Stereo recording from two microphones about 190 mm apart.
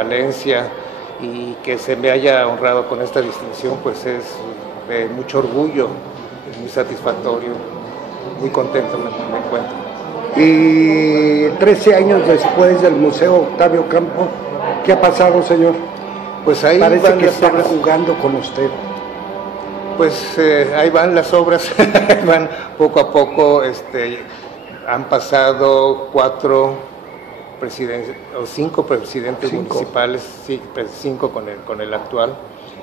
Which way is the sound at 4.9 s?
40° left (ahead or behind).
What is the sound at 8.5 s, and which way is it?
Speech, 40° left (ahead or behind).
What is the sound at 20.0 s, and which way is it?
A man's voice, 30° left (ahead or behind).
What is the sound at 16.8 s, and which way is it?
Speech, 55° left (ahead or behind).